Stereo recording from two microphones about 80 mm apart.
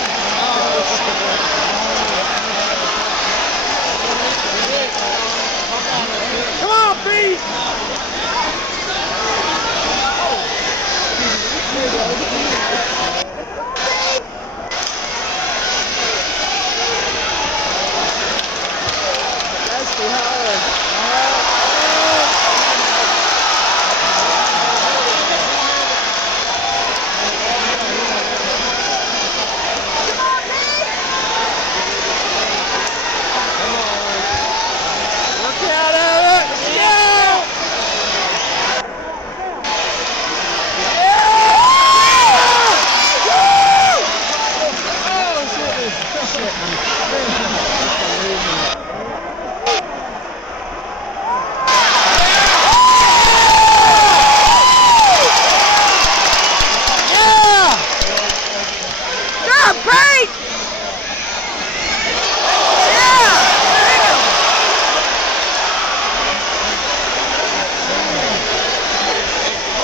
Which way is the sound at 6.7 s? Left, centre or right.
Left.